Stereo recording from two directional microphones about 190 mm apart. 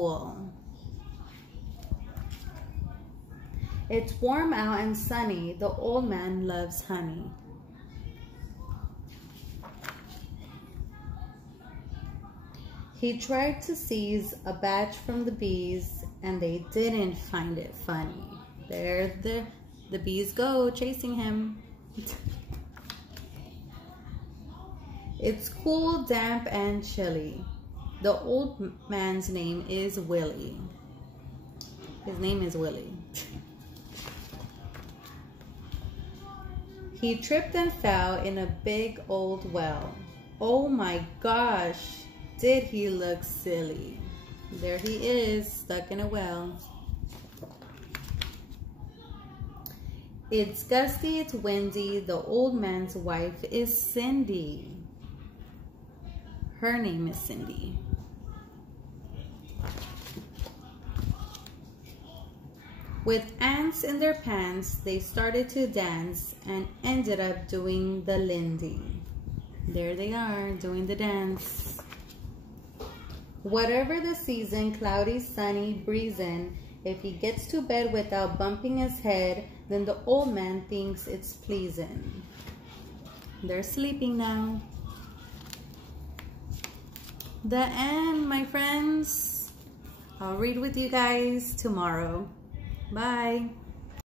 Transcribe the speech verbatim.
It's warm out and sunny. The old man loves honey. He tried to seize a batch from the bees, and they didn't find it funny. There the, the bees go, chasing him. It's cool, damp, and chilly. The old man's name is Willie. His name is Willie. He tripped and fell in a big old well. Oh my gosh, did he look silly. There he is, stuck in a well. It's gusty, it's windy. The old man's wife is Cindy. Her name is Cindy. With ants in their pants, they started to dance and ended up doing the Lindy. There they are, doing the dance. Whatever the season, cloudy, sunny, breezing, if he gets to bed without bumping his head, then the old man thinks it's pleasing. They're sleeping now. The end, my friends. I'll read with you guys tomorrow. Bye.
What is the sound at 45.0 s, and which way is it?
A woman's voice, 25° right (ahead or behind).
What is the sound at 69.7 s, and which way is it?
A woman's voice, 25° right (ahead or behind).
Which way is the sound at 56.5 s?
25° right (ahead or behind).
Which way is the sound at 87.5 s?
20° right (ahead or behind).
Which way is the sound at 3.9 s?
10° right (ahead or behind).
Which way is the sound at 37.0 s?
20° right (ahead or behind).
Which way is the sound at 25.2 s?
20° right (ahead or behind).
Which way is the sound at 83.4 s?
20° right (ahead or behind).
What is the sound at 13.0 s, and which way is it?
A woman's voice, 15° right (ahead or behind).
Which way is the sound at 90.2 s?
15° right (ahead or behind).